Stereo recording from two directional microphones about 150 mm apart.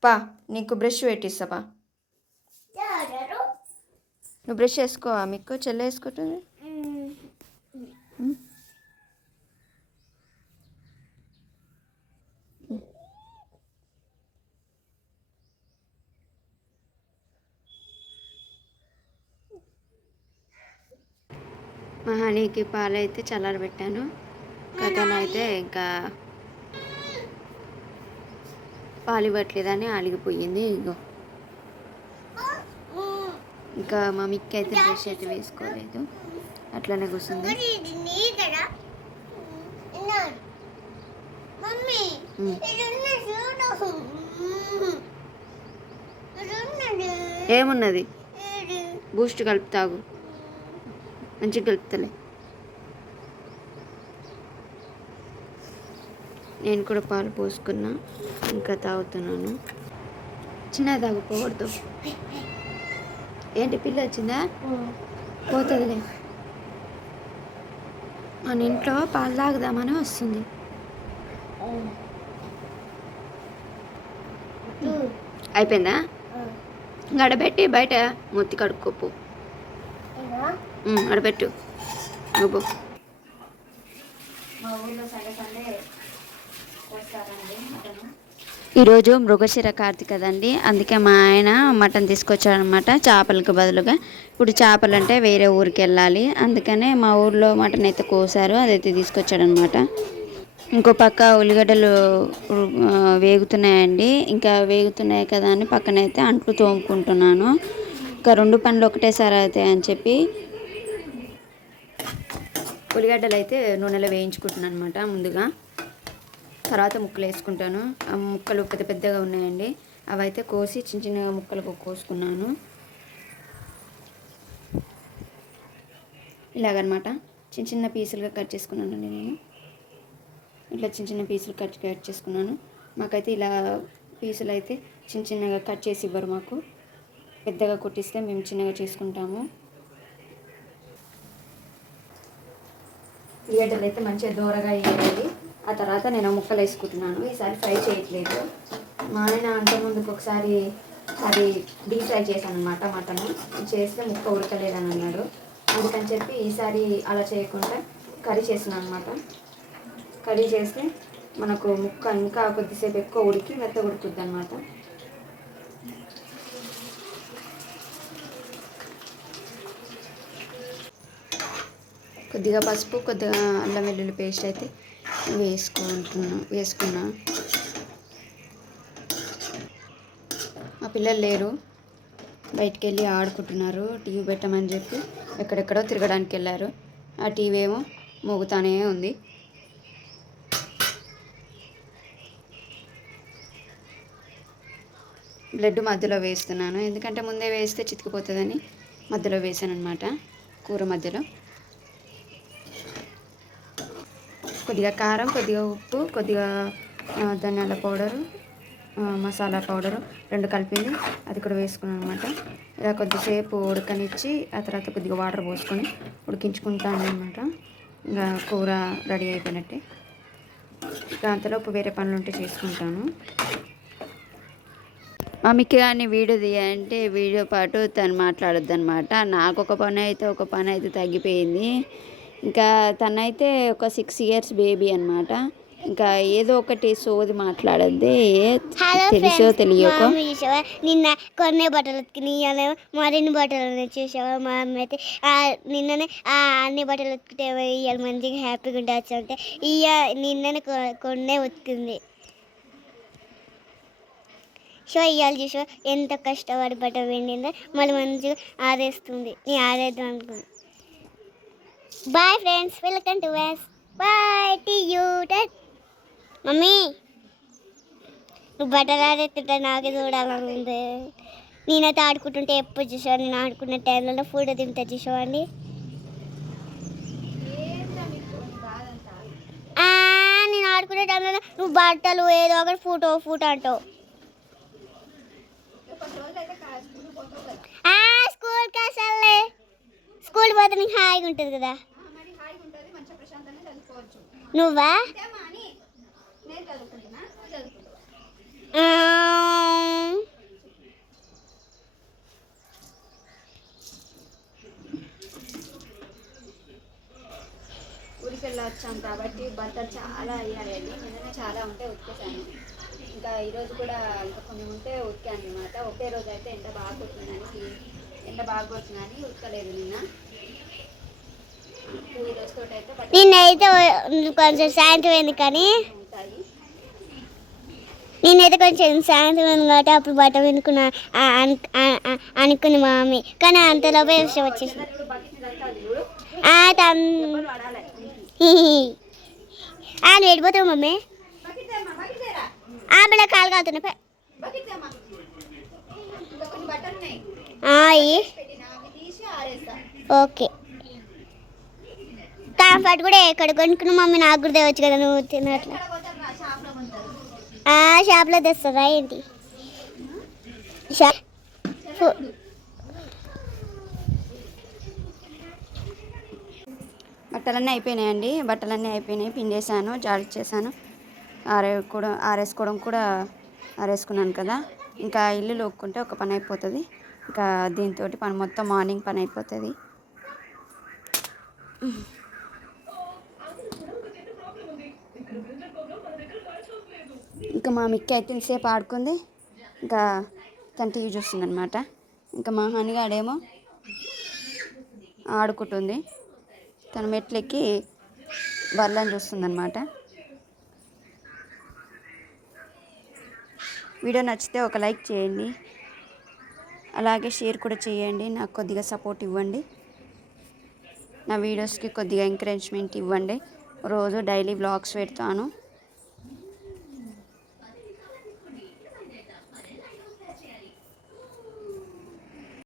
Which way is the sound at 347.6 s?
5° left (ahead or behind).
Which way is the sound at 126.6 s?
70° left (ahead or behind).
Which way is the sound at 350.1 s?
Centre (ahead or behind).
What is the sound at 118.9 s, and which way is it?
A woman's voice, 90° left.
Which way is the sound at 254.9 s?
Centre (ahead or behind).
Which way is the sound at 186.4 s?
35° left (ahead or behind).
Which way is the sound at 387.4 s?
25° left (ahead or behind).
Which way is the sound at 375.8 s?
10° left (ahead or behind).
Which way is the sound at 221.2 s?
15° left (ahead or behind).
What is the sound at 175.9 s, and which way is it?
Speech, 25° left (ahead or behind).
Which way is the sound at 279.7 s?
5° right (ahead or behind).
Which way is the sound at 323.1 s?
5° right (ahead or behind).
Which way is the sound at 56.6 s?
Centre (ahead or behind).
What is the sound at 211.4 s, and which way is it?
Speech, 15° left (ahead or behind).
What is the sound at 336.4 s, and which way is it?
A woman's voice, 5° left (ahead or behind).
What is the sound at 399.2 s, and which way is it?
Speech, 15° left (ahead or behind).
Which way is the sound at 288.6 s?
5° left (ahead or behind).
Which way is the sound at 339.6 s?
Centre (ahead or behind).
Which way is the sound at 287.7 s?
5° right (ahead or behind).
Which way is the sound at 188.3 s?
35° left (ahead or behind).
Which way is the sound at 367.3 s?
20° left (ahead or behind).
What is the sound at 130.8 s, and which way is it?
A woman's voice, 40° left (ahead or behind).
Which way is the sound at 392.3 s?
30° left (ahead or behind).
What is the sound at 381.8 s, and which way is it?
A woman's voice, 10° left (ahead or behind).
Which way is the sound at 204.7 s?
10° left (ahead or behind).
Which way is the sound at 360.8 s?
10° left (ahead or behind).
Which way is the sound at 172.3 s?
30° left (ahead or behind).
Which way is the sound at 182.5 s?
55° left (ahead or behind).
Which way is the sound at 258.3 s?
5° right (ahead or behind).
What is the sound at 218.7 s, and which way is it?
Speech, 15° left (ahead or behind).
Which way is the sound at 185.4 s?
25° left (ahead or behind).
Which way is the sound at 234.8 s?
40° left (ahead or behind).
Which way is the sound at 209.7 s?
5° left (ahead or behind).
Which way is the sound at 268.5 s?
Centre (ahead or behind).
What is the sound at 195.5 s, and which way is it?
A woman's voice, 15° left (ahead or behind).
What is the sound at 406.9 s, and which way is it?
A woman's voice, centre (ahead or behind).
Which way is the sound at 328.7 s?
10° left (ahead or behind).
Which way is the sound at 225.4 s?
75° left (ahead or behind).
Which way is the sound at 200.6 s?
5° right (ahead or behind).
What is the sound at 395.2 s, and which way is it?
A woman's voice, 15° left (ahead or behind).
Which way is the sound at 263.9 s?
10° right (ahead or behind).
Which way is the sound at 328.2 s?
15° left (ahead or behind).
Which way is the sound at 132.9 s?
75° left (ahead or behind).